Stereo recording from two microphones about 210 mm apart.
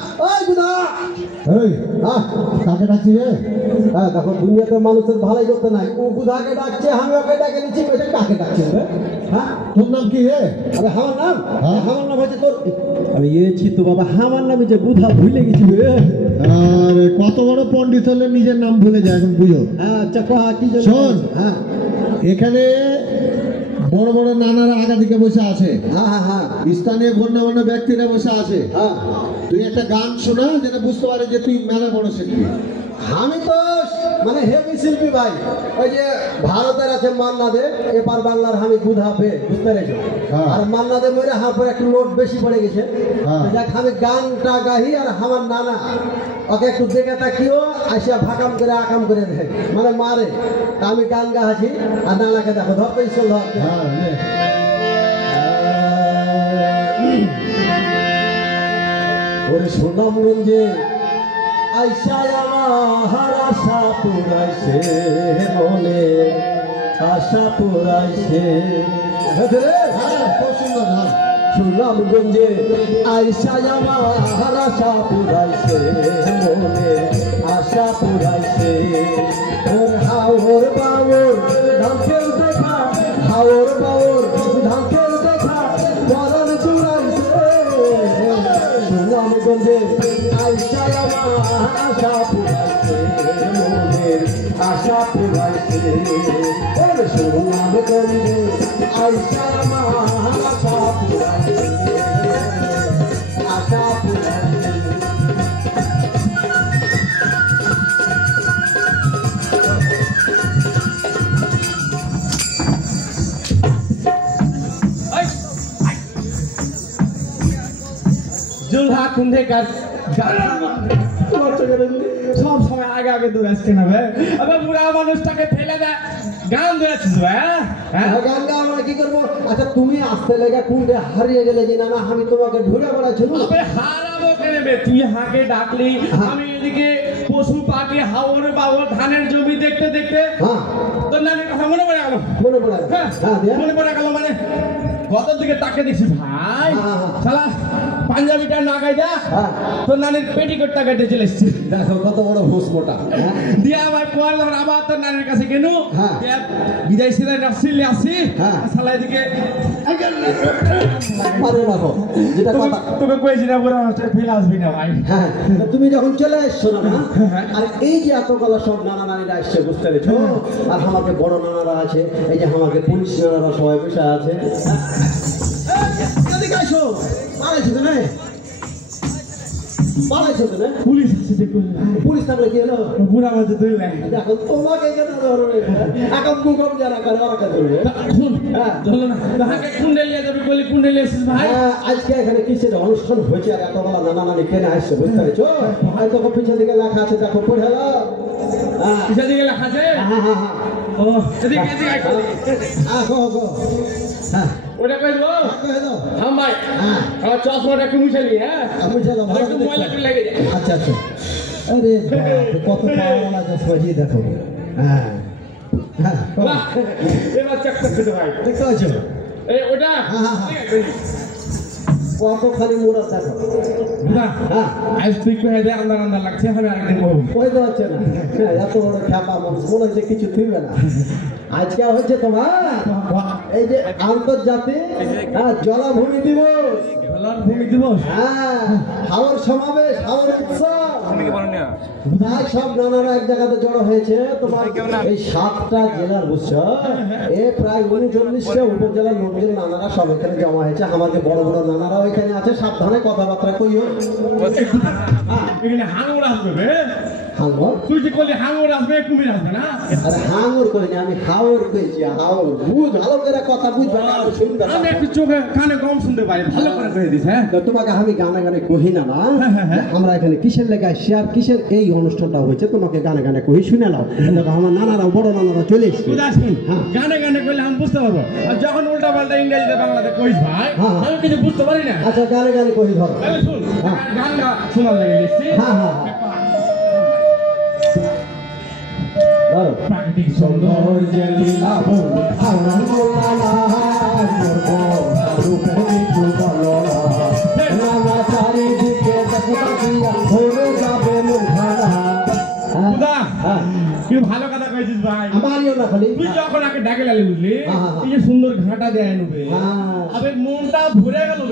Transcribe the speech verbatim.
ওই বুদা এই আ কাকে ডাকছিস রে হ্যাঁ দেখো দুনিয়াতে মানুষের ভালোই করতে নাই ও বুধাকে ডাকছে আমি ওকে ডাকে নিচ্ছি এটা কাকে ডাকছিস রে হ্যাঁ তোর নাম কি রে আরে আমার নাম আমার নাম হচ্ছে তোর আমি এছি তো বাবা আমার নামে যে বুধা ভুলে গেছি রে আরে কত বড় পণ্ডিত হলে নিজের নাম ভুলে যায় এখন বুঝো আচ্ছা কহ কি শোন হ্যাঁ এখানে বড় বড় নানারা আগা দিকে বসে আছে হ্যাঁ হ্যাঁ হ্যাঁ স্থানীয় গণ্যমান্য ব্যক্তিরা বসে আছে হ্যাঁ তুই একটা গান শোনা যেটা বুঝতে পারে যে তুই মেলা বড় শিল্পী আমি তো মানে হেভি শিল্পী ভাই ওই যে ভারতের আছে মান্না দে এপার বাংলার আমি বুধা পে বুঝতে পেরেছো আর মান্না দে মরে হার পর একটু লোড বেশি পড়ে গেছে দেখ আমি গানটা গাহি আর আমার নানা ওকে একটু দেখে তাকিও আসিয়া ভাকাম করে আকাম করে দেয় মানে মারে আমি গান গাহাছি আর নানাকে দেখো ধর তো ইসল ধর ওরে সুনামগঞ্জে আইসা আমার আশা পুরাইছে মনে আশা পুরাইছে সুনামগঞ্জে আইসা আমার আশা পুরাইছে মনে আশা পুরাইছে হাওর বাউর ধানকের দেখা হাওর বাউর ধানকের দেখা পরাণ চুরাইছে সুনামগঞ্জে আইসা আমার আশা পুরাইছে মনে আশা পুরাইছে সুনামগঞ্জে আইসা আমার আশা পুরাইছে আশা পুরাইছে জুলহা কুন্ধেকার সব সময় আগে আগে দৌড়াচ্ছে না ভাই আবার বুড়া মানুষটাকে ফেলে দেয় গান দৌড়াচ্ছিস ভাই গান গাওয়া মানে কি করবো আচ্ছা তুমি আসতে লেগে কুন্ডে হারিয়ে গেলে যে না না আমি তোমাকে ঘুরে বেড়াচ্ছি হারাবো কেন তুই হাঁকে ডাকলি আমি এদিকে পশু পাখি হাওর বাবর ধানের জমি দেখতে দেখতে তোর নানি কথা মনে পড়ে গেল মনে পড়ে মনে পড়ে গেল মানে কত দিকে তাকে দেখছি ভাই শালা পাঞ্জাবিটা না গাই দা তোর নানির পেটিকোটটা কেটে চলে এসছে দেখো কত বড় হোস মোটা দিয়া ভাই পর আবার তোর নানির কাছে গেল বিদায় সিলাই রাসিলে আসি শালা এদিকে আরে বাবা যেটা কথা তোকে কইছি না বড় ফেলে আসবি না ভাই তুমি যখন চলে এসছো না আর এই যে এত গলা সব নানারা আসছে, বুঝতে পেরেছো? আর আমাকে বড় নানারা আছে, এই যে আমাকে পুলিশ নানারা সবাই বসে আছে। পালাইছো তো না? পালাইছো তো না? পুলিশ আছে, দেখুন। পুলিশ থাকলে কি হলো? বুড়া মাঝে ধরলে এখন তোমাকে এখানে ধরবে, এখন মুখম যারা করে ওরা ধরবে। শুন, হ্যাঁ ধরলো না, তাকে কুণ্ডলিয়া যাবে বলি কুণ্ডলিয়া আসিস ভাই। আজকে এখানে কিসের অনুষ্ঠান হয়েছে আর এতগুলো নানা নানি কেন আসছে, বুঝতে পেরেছো? হয়তো পিছন দিকে লেখা আছে, দেখো পড়ে হলো। হ্যাঁ পিছন দিকে লেখা আছে। হ্যাঁ হ্যাঁ হ্যাঁ ও এদিকে এদিকে আসো গো। হ্যাঁ ওটা কই দাও, কই দাও। হাম ভাই, হ্যাঁ আর চশমাটা একটু মুছালি। হ্যাঁ আমি মুছালাম, একটু ময়লা করে লাগে যায়। আচ্ছা আচ্ছা। আরে বাপ, কত পাওয়ালা চশমা জি দেখো। হ্যাঁ হ্যাঁ বাহ, এবার চেক করতে ভাই, দেখতে পাচ্ছো? এই ওটা হ্যাঁ হ্যাঁ কত খালি মোড়া দেখো। না হ্যাঁ আজ তুই কই দে, আন্দার আন্দার লাগছে, হবে আরেকদিন বলবো। কই দাও হচ্ছে না, এত বড় খ্যাপা মানুষ মনে হচ্ছে কিছু থইবে না। আজকে হচ্ছে তোমার এই যে আন্তর্জাতিক জলাভূমি দিবস। জলাভূমি দিবস, হ্যাঁ হাওর সমাবেশ, হাওর উৎসব। তাই সব নানারা এক জায়গাতে জড়ো হয়েছে। তোমার এই সাতটা জেলার, বুঝছো? এ প্রায় উনচল্লিশটা উপজেলার লোকজন নানারা সব এখানে জমা হয়েছে। আমাদের বড় বড় নানারাও এখানে আছে। সাবধানে কথাবার্তা কইও। হাঙর আসবে, হাঙর তুই যে বললি হাঙর আসবে, কুমির আসবে না? আরে হাঙর কইনি আমি, হাওর কইছি। হাওর বুঝ, ভালো করে কথা বুঝবা, শুনবে। আমি একটু চোখে কানে কম শুনতে পাই, ভালো করে কই দিস। হ্যাঁ তোমাকে আমি গানে গানে কহি না না, আমরা এখানে কিসের লেগে আসছি আর কিসের এই অনুষ্ঠানটা হয়েছে তোমাকে গানে গানে কহি শুনে নাও। দেখো আমার নানারা, বড় নানারা চলে এসছে। হ্যাঁ গানে গানে কইলে আমি বুঝতে পারবো, আর যখন উল্টা পাল্টা ইংরেজিতে বাংলাতে কইস ভাই, আমি কিছু বুঝতে পারি না। আচ্ছা গানে গানে কহি ধর, তাহলে শুন। হ্যাঁ গানটা শোনার লাগে এসেছি। হ্যাঁ হ্যাঁ প্রাকৃতিক সৌন্দর্যের লীলা বন্ধু আমরা মোলালা করবো রূপে কিছু বলো না, চারিদিকে ধরে যাবে মুখারা। তুই ভালো কথা কইছিস ভাই, আমারও না খালি। তুই যখন আগে ডাকে লালি বুঝলি, এই যে সুন্দর ঘাটা দেয় নুবে, আবে মনটা ভরে গেল।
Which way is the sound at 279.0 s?
35° right (ahead or behind).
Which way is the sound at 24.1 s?
45° right (ahead or behind).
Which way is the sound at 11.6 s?
35° right (ahead or behind).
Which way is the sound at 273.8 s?
40° right (ahead or behind).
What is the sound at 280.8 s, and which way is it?
A man's voice, 35° right (ahead or behind).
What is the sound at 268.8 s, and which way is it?
A man's voice, 45° right (ahead or behind).